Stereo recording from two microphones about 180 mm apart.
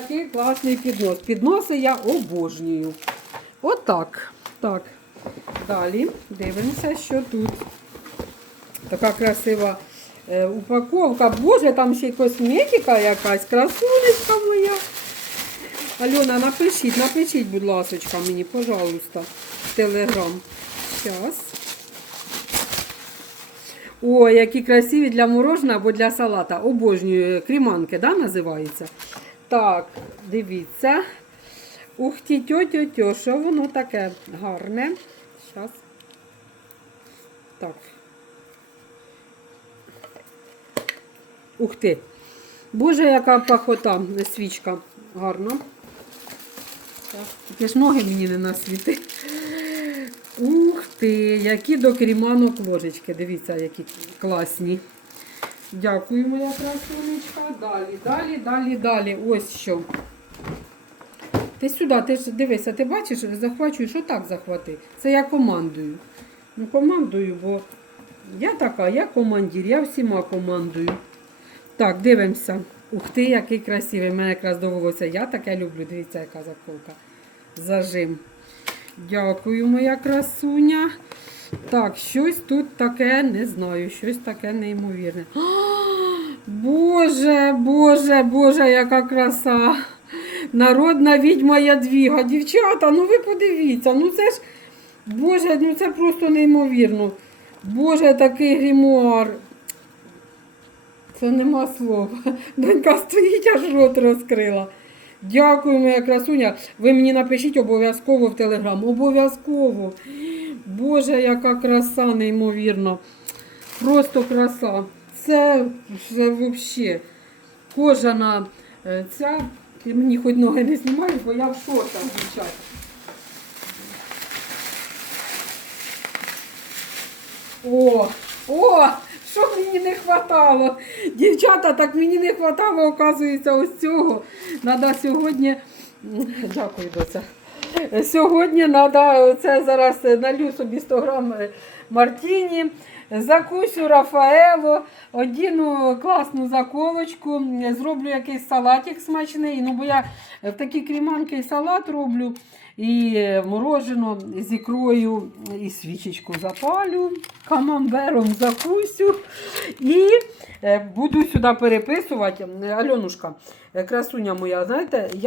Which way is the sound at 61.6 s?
50° right (ahead or behind).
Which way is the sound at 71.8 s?
65° right (ahead or behind).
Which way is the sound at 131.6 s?
45° right (ahead or behind).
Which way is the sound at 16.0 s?
45° right (ahead or behind).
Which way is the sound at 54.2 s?
65° right (ahead or behind).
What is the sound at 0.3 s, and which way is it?
Speech, 45° right (ahead or behind).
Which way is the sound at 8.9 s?
45° right (ahead or behind).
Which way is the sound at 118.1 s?
75° right (ahead or behind).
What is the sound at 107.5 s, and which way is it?
A woman's voice, 55° right (ahead or behind).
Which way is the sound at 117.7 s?
80° right.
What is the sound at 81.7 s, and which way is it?
A woman's voice, 65° right (ahead or behind).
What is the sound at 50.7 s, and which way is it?
Speech, 70° right (ahead or behind).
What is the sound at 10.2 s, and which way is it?
Speech, 45° right (ahead or behind).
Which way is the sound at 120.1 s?
65° right (ahead or behind).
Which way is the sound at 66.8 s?
90° right.